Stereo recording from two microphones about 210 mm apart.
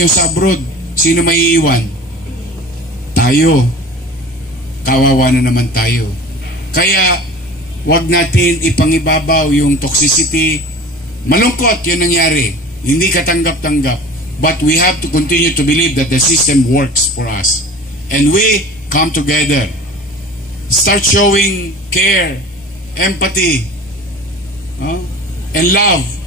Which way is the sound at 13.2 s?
40° left (ahead or behind).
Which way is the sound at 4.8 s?
45° left (ahead or behind).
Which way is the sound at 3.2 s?
45° left (ahead or behind).